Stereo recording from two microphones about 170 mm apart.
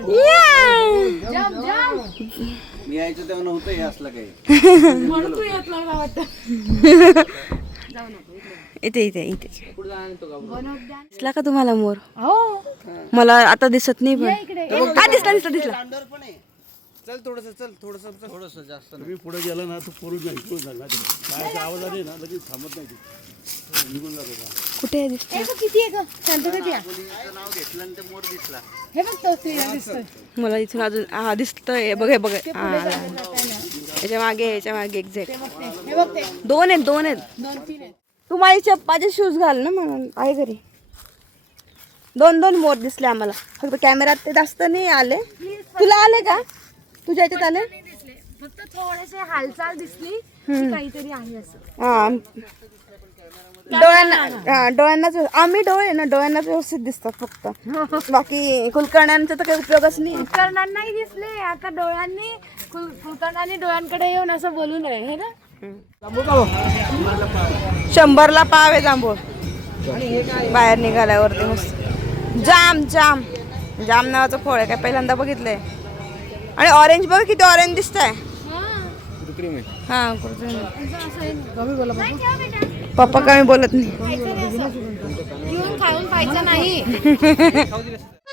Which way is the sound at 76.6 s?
5° right (ahead or behind).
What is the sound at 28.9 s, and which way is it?
Speech, 60° right (ahead or behind).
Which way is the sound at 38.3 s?
25° right (ahead or behind).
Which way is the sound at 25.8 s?
65° right (ahead or behind).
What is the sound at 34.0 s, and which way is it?
Speech, centre (ahead or behind).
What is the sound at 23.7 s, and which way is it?
Speech, centre (ahead or behind).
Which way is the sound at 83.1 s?
20° right (ahead or behind).